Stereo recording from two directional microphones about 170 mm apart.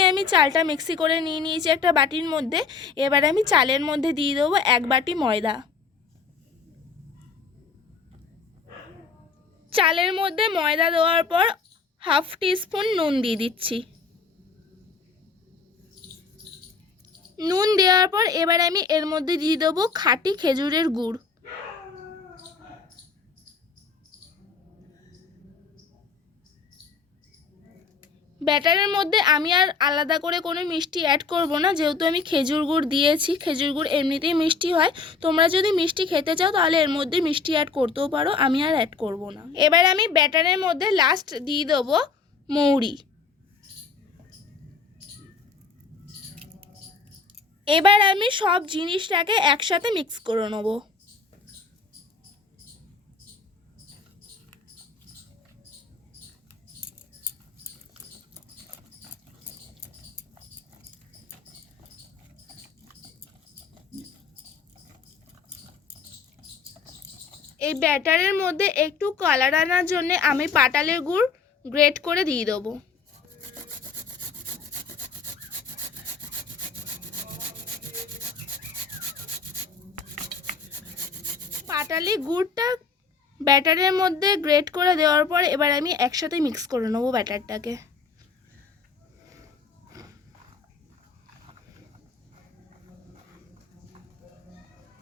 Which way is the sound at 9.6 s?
30° right (ahead or behind).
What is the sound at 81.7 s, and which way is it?
Speech, 20° right (ahead or behind).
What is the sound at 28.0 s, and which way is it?
A woman's voice, 25° right (ahead or behind).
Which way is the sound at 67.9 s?
15° right (ahead or behind).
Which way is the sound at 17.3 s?
20° right (ahead or behind).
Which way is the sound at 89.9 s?
20° right (ahead or behind).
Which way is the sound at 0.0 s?
25° right (ahead or behind).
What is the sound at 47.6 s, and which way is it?
A woman's voice, 30° right (ahead or behind).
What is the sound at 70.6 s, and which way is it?
Speech, 5° left (ahead or behind).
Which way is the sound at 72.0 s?
5° left (ahead or behind).